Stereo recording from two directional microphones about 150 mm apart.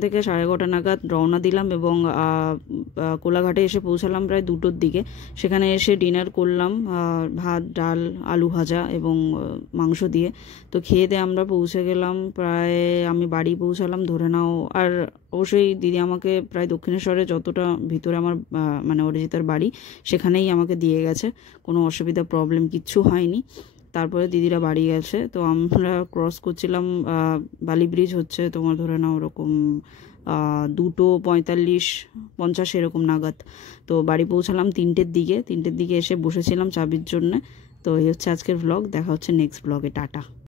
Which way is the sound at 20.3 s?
60° left (ahead or behind).